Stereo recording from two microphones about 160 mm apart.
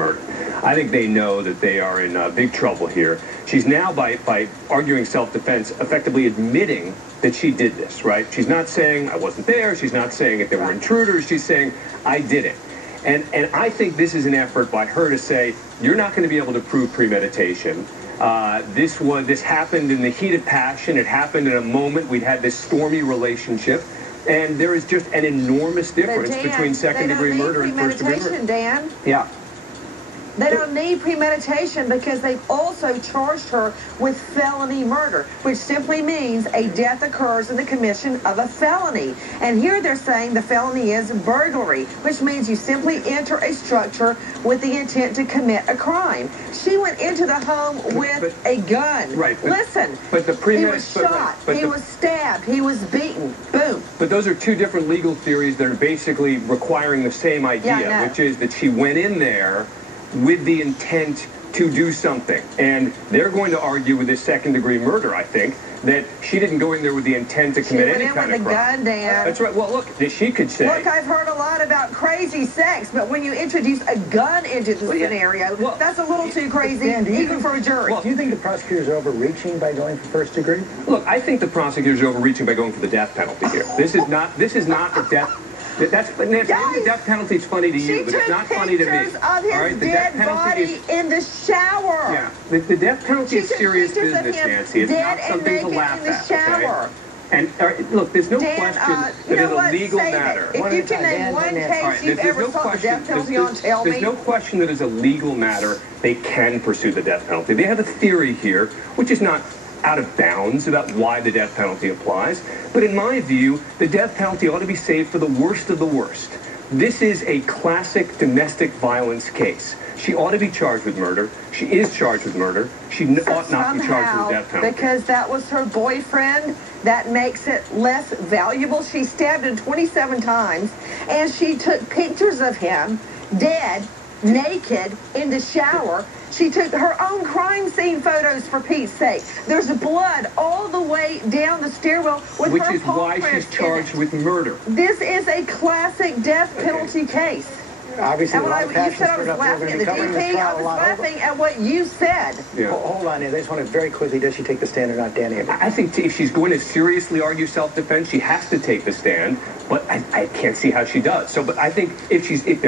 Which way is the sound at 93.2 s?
10° right (ahead or behind).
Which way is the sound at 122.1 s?
30° right (ahead or behind).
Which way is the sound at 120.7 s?
30° right (ahead or behind).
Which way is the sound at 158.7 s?
10° right (ahead or behind).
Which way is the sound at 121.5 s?
10° right (ahead or behind).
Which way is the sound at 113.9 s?
10° right (ahead or behind).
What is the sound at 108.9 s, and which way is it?
Speech, 10° right (ahead or behind).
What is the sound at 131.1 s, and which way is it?
Speech, 10° right (ahead or behind).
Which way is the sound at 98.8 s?
35° right (ahead or behind).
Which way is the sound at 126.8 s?
10° right (ahead or behind).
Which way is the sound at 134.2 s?
10° right (ahead or behind).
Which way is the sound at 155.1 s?
10° right (ahead or behind).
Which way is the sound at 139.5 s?
10° right (ahead or behind).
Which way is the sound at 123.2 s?
15° right (ahead or behind).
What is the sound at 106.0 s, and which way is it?
Speech, 10° right (ahead or behind).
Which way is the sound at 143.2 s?
10° right (ahead or behind).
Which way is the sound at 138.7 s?
10° right (ahead or behind).